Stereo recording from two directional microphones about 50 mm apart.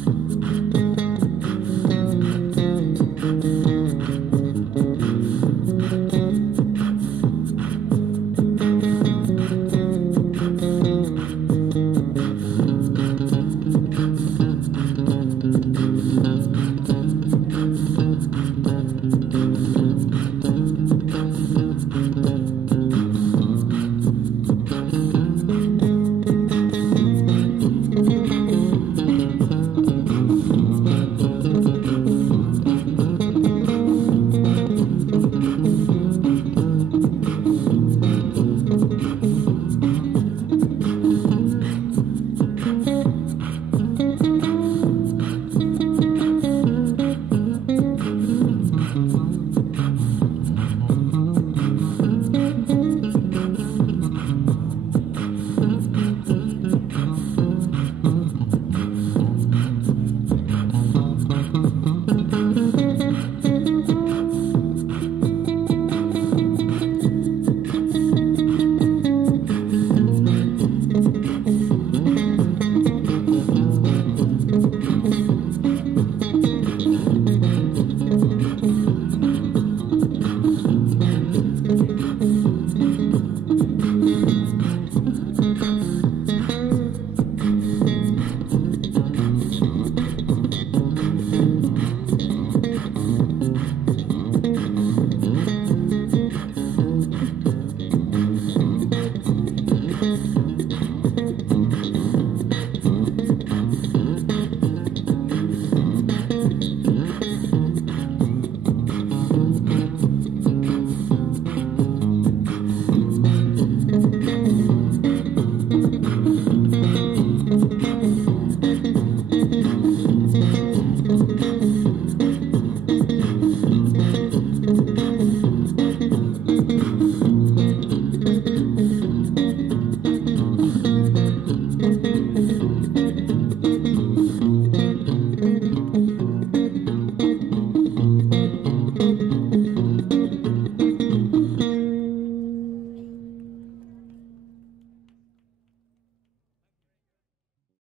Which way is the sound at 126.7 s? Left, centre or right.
Right.